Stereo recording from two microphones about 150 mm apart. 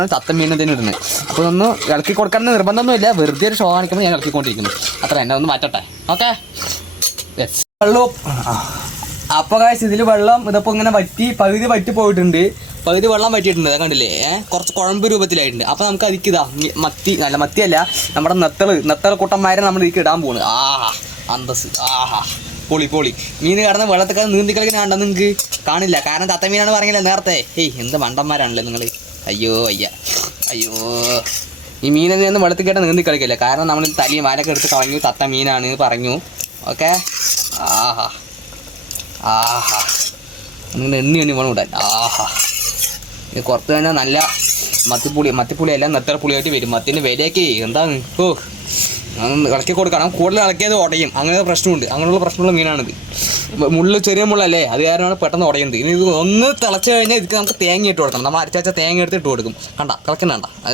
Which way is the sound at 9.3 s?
20° right (ahead or behind).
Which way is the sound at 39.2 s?
40° right (ahead or behind).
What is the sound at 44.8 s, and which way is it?
Speech, 30° right (ahead or behind).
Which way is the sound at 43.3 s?
40° right (ahead or behind).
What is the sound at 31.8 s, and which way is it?
Speech, 40° right (ahead or behind).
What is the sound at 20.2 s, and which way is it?
Speech, 30° right (ahead or behind).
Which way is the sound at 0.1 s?
30° right (ahead or behind).